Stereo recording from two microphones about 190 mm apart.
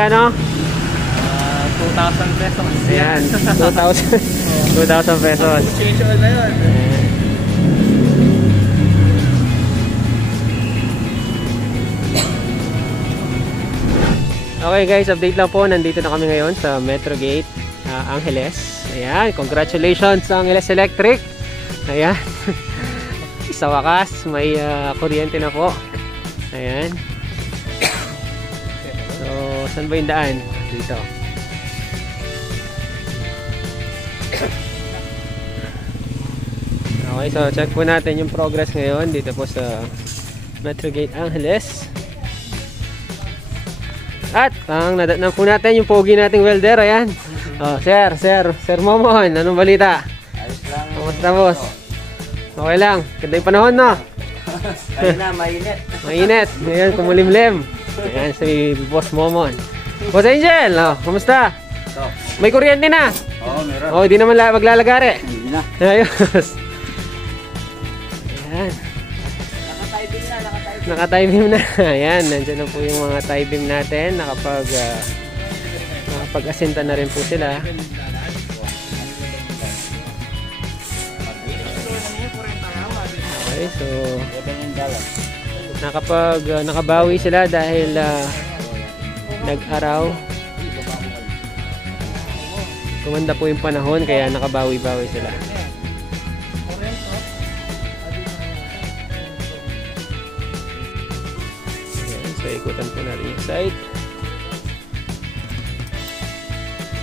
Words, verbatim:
Ano? Uh, two thousand pesos. Ayan, two thousand. two thousand pesos. Negotiation na yun. Okay guys, update lang po. Nandito na kami ngayon sa Metro Gate uh, Angeles. Ayan, congratulations sa Angeles Electric. Ayan. Sa wakas, may uh, kuryente na po. Ayan. So, saan ba yung daan? Dito. Okay, so check po natin yung progress ngayon dito po sa Metro Gate Angeles. At ang nadatnan po natin yung pogi nating welder. Ayan. Oh, sir, sir, sir Momon, anong balita? Ayos lang. Kamusta boss? Okay lang. Ganda yung panahon, no? Ayun na, mainit. Mainit. Ayan, kumulimlim. Ayan, si Boss Momon. Boss Angel, oh, kamusta? So, may kuryente na? Oo, meron. Oh, hindi naman maglalagari. Hindi na. Ayos. Ayan. Naka-tie beam na, naka-tie beam. Naka-tie beam na. Ayan, nandiyan na po yung mga tie beam natin. Nakapag, uh, nakapag-asinta na rin po sila. Okay, so nakapag uh, nakabawi sila dahil uh, nag-araw. Kumanda po yung panahon kaya nakabawi-bawi sila. Ayan, so ikutan po natin yung site.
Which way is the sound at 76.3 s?
5° right (ahead or behind).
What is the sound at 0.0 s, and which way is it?
Speech, centre (ahead or behind).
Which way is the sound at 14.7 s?
Centre (ahead or behind).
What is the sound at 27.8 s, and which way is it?
Music, 55° left (ahead or behind).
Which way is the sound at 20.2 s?
20° left (ahead or behind).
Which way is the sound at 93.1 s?
Centre (ahead or behind).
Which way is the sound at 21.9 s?
Centre (ahead or behind).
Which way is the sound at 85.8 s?
5° right (ahead or behind).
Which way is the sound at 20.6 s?
5° left (ahead or behind).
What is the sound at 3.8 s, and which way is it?
Speech, 15° left (ahead or behind).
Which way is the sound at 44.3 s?
Centre (ahead or behind).